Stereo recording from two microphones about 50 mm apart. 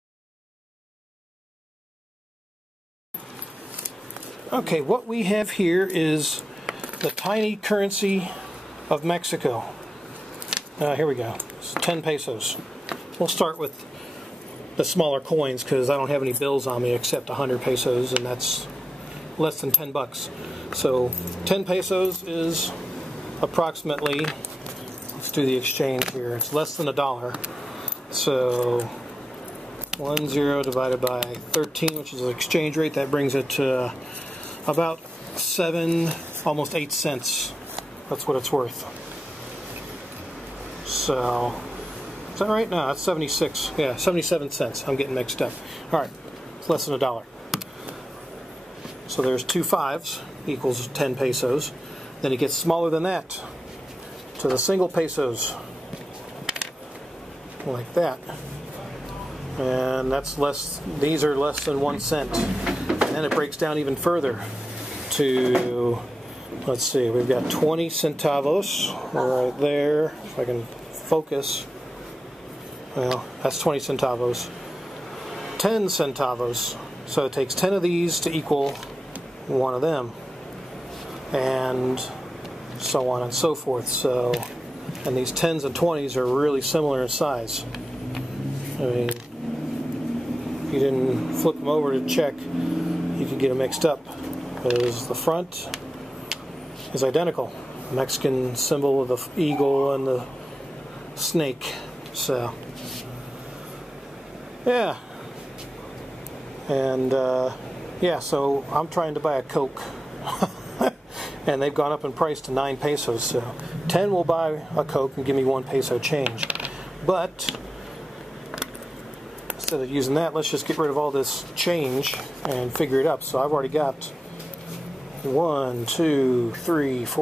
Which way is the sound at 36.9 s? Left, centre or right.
Centre.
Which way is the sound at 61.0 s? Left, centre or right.
Right.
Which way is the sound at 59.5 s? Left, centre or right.
Centre.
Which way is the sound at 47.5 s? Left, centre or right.
Centre.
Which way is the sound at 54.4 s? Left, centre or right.
Right.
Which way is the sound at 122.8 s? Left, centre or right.
Left.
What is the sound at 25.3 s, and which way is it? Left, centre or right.
Speech, left.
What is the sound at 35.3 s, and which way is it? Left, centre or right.
Speech, centre.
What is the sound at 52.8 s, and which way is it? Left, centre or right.
Speech, centre.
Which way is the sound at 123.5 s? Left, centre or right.
Centre.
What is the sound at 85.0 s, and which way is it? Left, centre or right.
Speech, centre.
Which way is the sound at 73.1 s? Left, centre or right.
Centre.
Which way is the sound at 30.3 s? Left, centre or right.
Centre.